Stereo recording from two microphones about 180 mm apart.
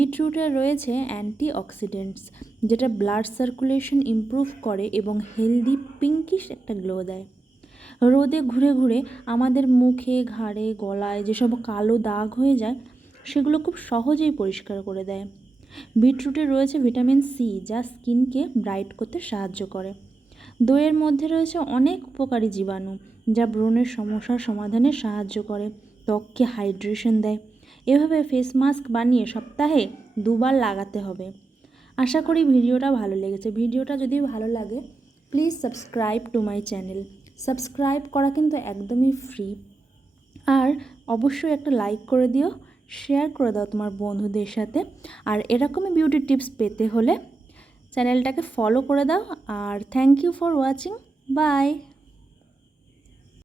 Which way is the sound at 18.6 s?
5° left (ahead or behind).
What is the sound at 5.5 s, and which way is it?
A woman's voice, 10° left (ahead or behind).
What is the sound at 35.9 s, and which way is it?
A woman's voice, 10° left (ahead or behind).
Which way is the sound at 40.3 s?
Centre (ahead or behind).